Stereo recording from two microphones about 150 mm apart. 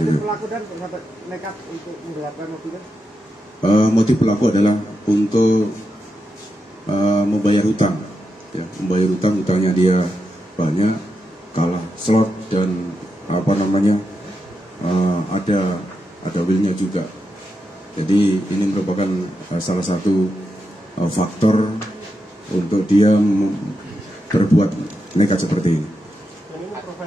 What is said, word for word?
Pelaku dan sampai nekat untuk menggelapkan mobilnya? Uh, motif pelaku adalah untuk uh, membayar hutang, ya, membayar hutang, hutangnya dia banyak, kalah slot dan apa namanya uh, ada ada willnya juga. Jadi ini merupakan uh, salah satu uh, faktor untuk dia berbuat nekat seperti ini.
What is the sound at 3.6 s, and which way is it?
Speech, 35° left (ahead or behind).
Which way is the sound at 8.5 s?
40° left (ahead or behind).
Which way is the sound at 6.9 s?
35° left (ahead or behind).